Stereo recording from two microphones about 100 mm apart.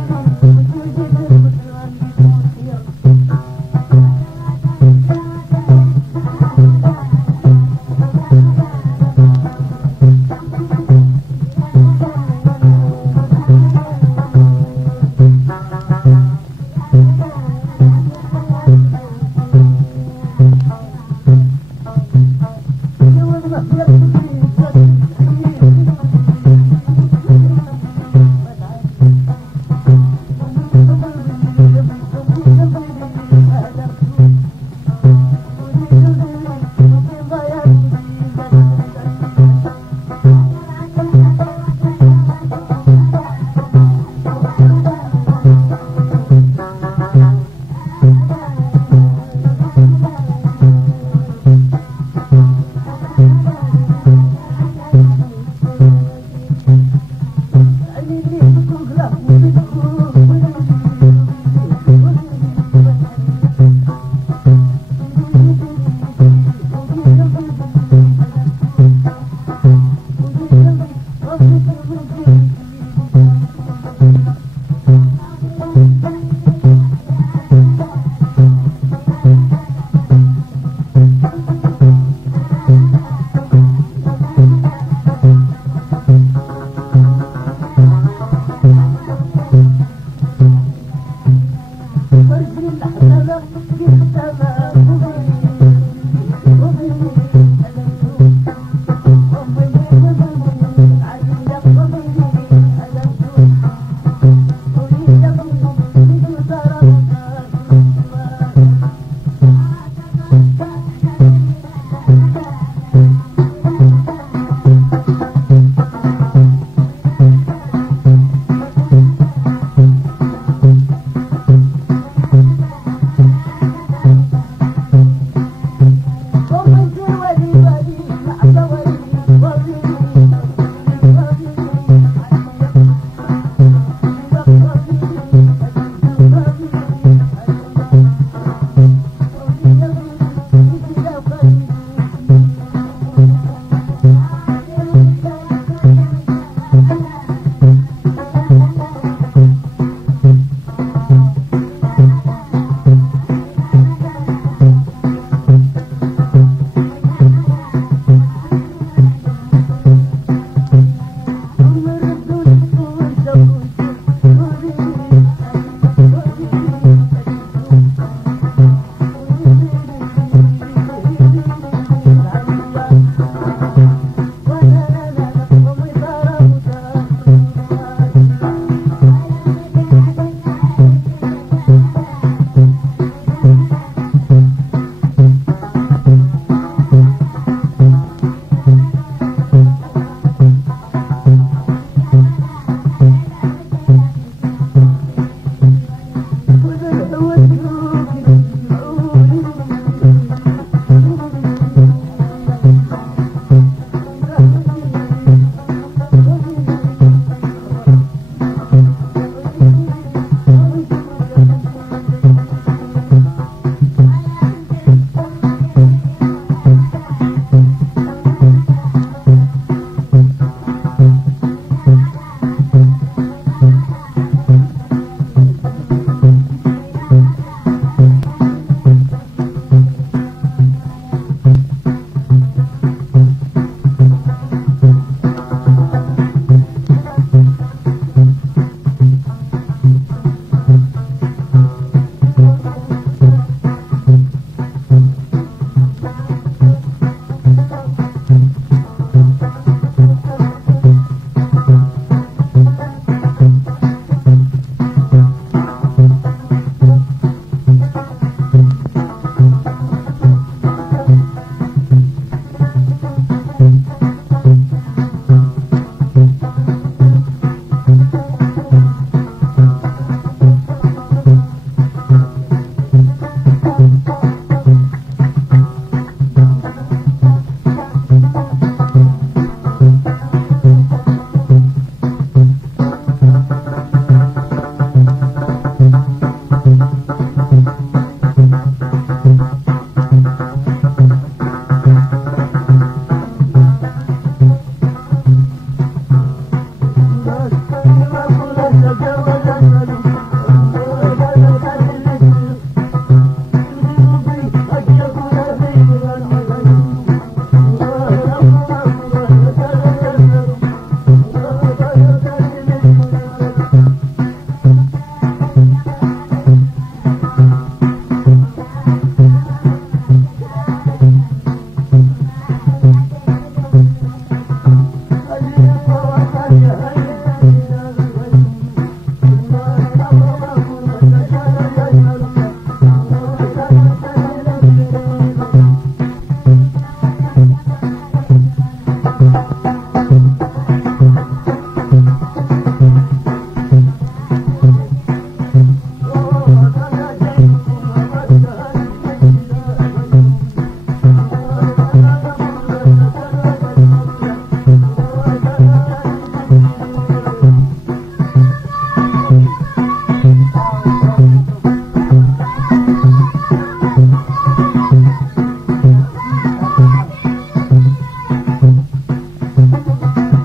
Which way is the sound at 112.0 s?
35° left (ahead or behind).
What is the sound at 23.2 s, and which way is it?
Music, 35° left (ahead or behind).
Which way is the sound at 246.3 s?
35° left (ahead or behind).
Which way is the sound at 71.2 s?
35° left (ahead or behind).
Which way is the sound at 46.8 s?
35° left (ahead or behind).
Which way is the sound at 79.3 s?
30° left (ahead or behind).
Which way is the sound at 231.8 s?
35° left (ahead or behind).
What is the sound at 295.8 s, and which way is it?
Music, 35° left (ahead or behind).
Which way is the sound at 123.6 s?
35° left (ahead or behind).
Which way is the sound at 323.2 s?
35° left (ahead or behind).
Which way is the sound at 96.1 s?
35° left (ahead or behind).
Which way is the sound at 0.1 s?
35° left (ahead or behind).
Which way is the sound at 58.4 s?
35° left (ahead or behind).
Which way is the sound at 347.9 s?
35° left (ahead or behind).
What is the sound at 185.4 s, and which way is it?
Music, 35° left (ahead or behind).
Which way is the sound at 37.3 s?
35° left (ahead or behind).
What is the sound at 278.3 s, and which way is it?
Music, 40° left (ahead or behind).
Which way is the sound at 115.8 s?
35° left (ahead or behind).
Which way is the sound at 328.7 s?
35° left (ahead or behind).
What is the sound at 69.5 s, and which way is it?
Music, 35° left (ahead or behind).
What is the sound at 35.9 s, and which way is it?
Music, 35° left (ahead or behind).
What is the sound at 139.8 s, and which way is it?
Music, 35° left (ahead or behind).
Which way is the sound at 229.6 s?
35° left (ahead or behind).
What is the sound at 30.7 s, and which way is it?
Music, 35° left (ahead or behind).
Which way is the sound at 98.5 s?
35° left (ahead or behind).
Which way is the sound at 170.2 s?
35° left (ahead or behind).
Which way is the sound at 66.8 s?
35° left (ahead or behind).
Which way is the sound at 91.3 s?
35° left (ahead or behind).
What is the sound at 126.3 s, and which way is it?
Music, 35° left (ahead or behind).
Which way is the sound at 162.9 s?
35° left (ahead or behind).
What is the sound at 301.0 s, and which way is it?
Music, 35° left (ahead or behind).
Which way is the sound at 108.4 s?
35° left (ahead or behind).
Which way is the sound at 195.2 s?
40° left (ahead or behind).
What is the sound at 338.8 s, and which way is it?
Music, 35° left (ahead or behind).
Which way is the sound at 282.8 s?
35° left (ahead or behind).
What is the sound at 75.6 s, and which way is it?
Music, 35° left (ahead or behind).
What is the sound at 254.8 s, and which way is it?
Music, 35° left (ahead or behind).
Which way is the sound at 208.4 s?
35° left (ahead or behind).